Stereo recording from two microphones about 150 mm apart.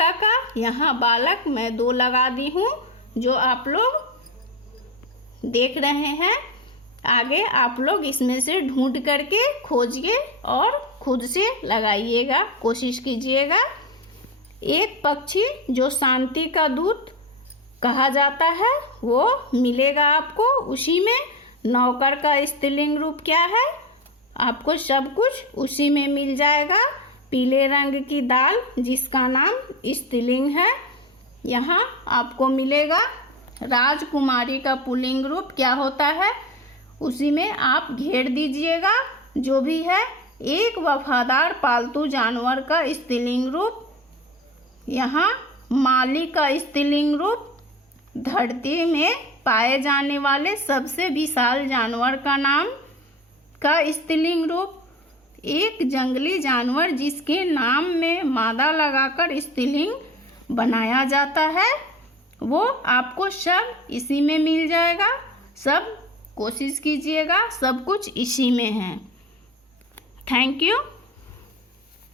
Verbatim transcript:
का यहाँ बालक मैं दो लगा दी हूँ, जो आप लोग देख रहे हैं। आगे आप लोग इसमें से ढूंढ करके खोजिए और खुद से लगाइएगा, कोशिश कीजिएगा। एक पक्षी जो शांति का दूत कहा जाता है वो मिलेगा आपको। उसी में नौकर का स्त्रीलिंग रूप क्या है, आपको सब कुछ उसी में मिल जाएगा। पीले रंग की दाल जिसका नाम स्त्रीलिंग है, यहाँ आपको मिलेगा। राजकुमारी का पुल्लिंग रूप क्या होता है, उसी में आप घेर दीजिएगा जो भी है। एक वफादार पालतू जानवर का स्त्रीलिंग रूप, यहाँ माली का स्त्रीलिंग रूप। धरती में पाए जाने वाले सबसे विशाल जानवर का नाम का स्त्रीलिंग रूप। एक जंगली जानवर जिसके नाम में मादा लगाकर स्त्रीलिंग बनाया जाता है, वो आपको सब इसी में मिल जाएगा। सब कोशिश कीजिएगा, सब कुछ इसी में है। Thank you.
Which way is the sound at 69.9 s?
10° left (ahead or behind).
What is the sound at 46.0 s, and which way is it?
A woman's voice, 15° left (ahead or behind).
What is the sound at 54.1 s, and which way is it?
A woman's voice, 15° left (ahead or behind).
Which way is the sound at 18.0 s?
35° left (ahead or behind).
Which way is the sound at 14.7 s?
35° left (ahead or behind).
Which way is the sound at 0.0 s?
45° left (ahead or behind).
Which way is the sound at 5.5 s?
40° left (ahead or behind).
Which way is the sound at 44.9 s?
15° left (ahead or behind).